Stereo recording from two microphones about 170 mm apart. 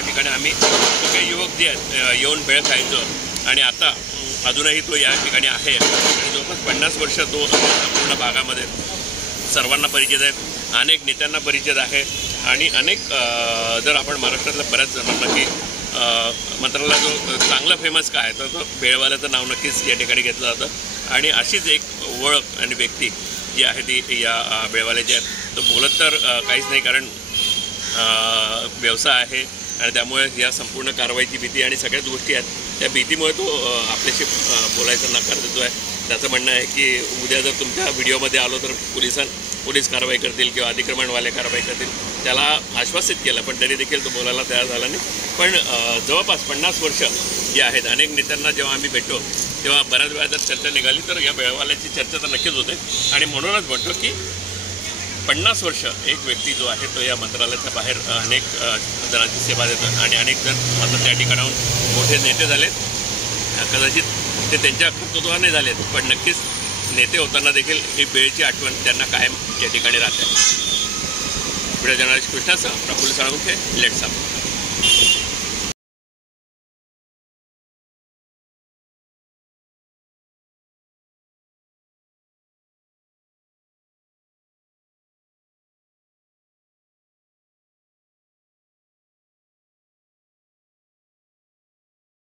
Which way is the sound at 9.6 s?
5° left (ahead or behind).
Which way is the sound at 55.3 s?
5° left (ahead or behind).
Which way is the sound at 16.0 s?
Centre (ahead or behind).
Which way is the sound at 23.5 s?
5° left (ahead or behind).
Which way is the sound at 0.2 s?
5° left (ahead or behind).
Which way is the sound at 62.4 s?
5° left (ahead or behind).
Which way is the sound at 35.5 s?
5° left (ahead or behind).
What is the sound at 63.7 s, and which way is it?
Speech, 10° left (ahead or behind).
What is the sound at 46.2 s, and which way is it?
Speech, 5° left (ahead or behind).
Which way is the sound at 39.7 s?
5° left (ahead or behind).